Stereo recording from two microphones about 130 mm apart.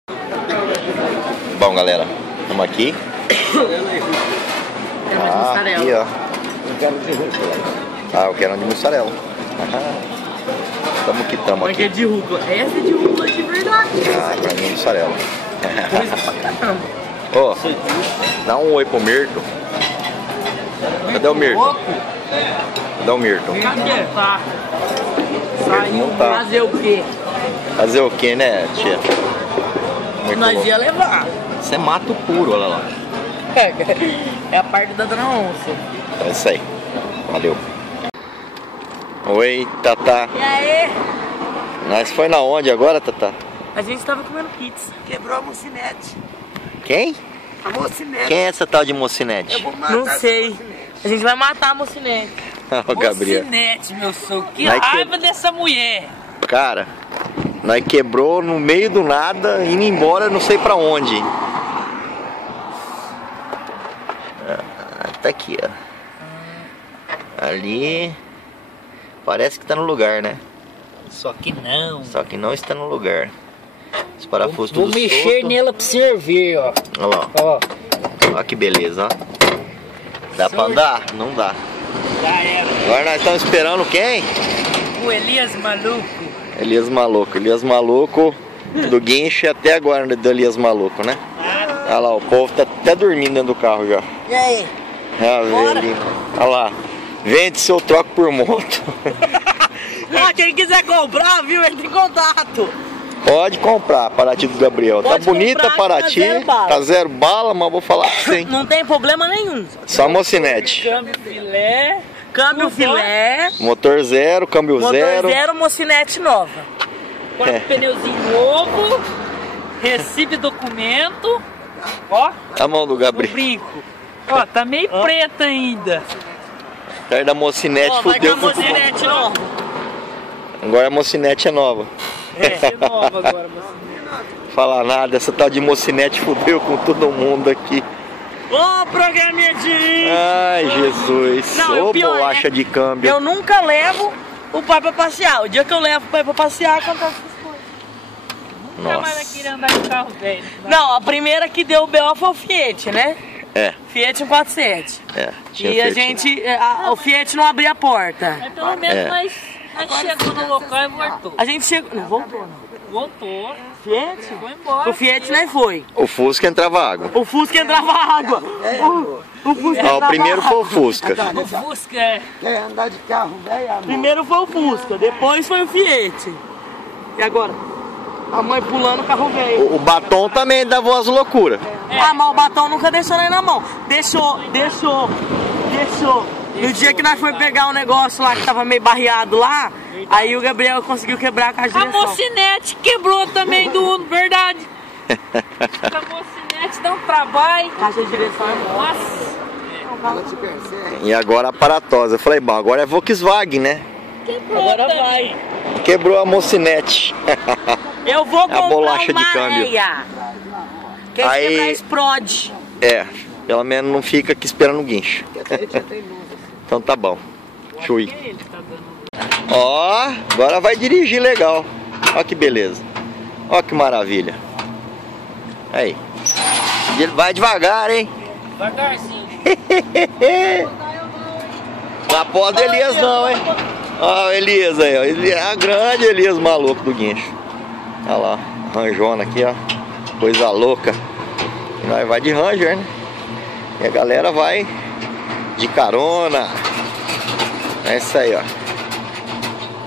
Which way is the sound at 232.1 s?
5° right (ahead or behind).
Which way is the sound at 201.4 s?
15° left (ahead or behind).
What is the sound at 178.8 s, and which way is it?
A man's voice, 20° left (ahead or behind).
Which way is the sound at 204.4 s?
60° right (ahead or behind).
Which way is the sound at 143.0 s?
30° left (ahead or behind).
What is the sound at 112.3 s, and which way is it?
Speech, 20° left (ahead or behind).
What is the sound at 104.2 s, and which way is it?
Speech, centre (ahead or behind).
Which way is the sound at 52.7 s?
Centre (ahead or behind).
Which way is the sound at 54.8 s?
5° right (ahead or behind).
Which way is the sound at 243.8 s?
20° left (ahead or behind).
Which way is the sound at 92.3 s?
5° right (ahead or behind).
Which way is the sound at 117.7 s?
35° right (ahead or behind).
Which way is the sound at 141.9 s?
40° left (ahead or behind).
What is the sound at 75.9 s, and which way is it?
Speech, 60° left (ahead or behind).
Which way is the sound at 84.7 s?
80° left.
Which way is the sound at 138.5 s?
60° left (ahead or behind).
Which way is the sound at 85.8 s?
90° left.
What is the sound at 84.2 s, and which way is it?
Speech, 85° left.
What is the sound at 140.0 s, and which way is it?
A woman's voice, 5° left (ahead or behind).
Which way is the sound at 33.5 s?
65° left (ahead or behind).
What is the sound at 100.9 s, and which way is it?
A man's voice, 65° left (ahead or behind).